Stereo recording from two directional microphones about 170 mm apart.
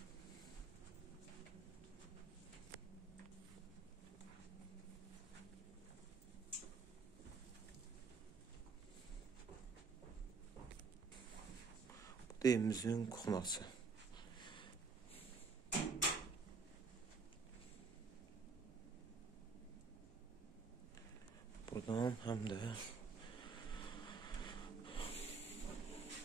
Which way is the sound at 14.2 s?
30° left (ahead or behind).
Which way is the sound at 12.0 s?
20° left (ahead or behind).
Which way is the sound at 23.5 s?
25° left (ahead or behind).